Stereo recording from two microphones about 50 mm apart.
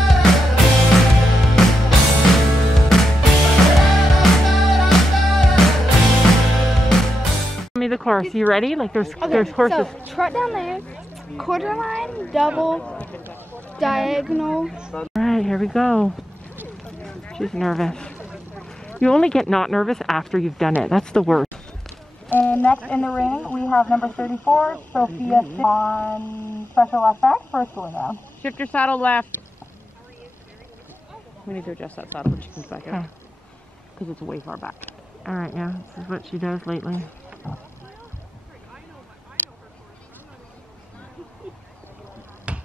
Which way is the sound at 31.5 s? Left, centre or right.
Left.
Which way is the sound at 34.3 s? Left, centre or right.
Left.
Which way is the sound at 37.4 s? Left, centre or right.
Centre.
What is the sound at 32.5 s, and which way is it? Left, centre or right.
Speech, left.